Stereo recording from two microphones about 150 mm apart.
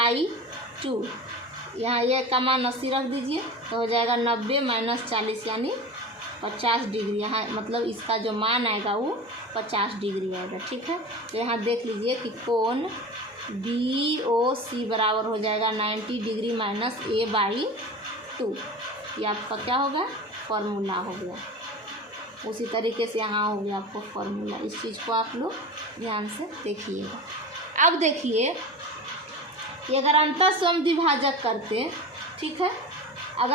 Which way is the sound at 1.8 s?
45° right (ahead or behind).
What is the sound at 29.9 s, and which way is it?
A woman's voice, 40° right (ahead or behind).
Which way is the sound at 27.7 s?
55° right (ahead or behind).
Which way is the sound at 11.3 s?
45° right (ahead or behind).